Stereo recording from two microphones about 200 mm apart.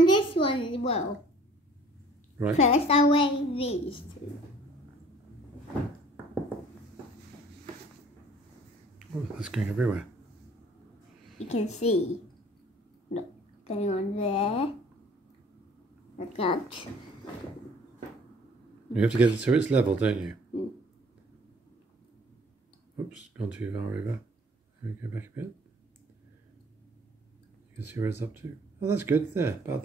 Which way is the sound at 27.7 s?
10° right (ahead or behind).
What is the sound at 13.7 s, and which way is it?
A woman's voice, 35° left (ahead or behind).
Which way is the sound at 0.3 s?
25° left (ahead or behind).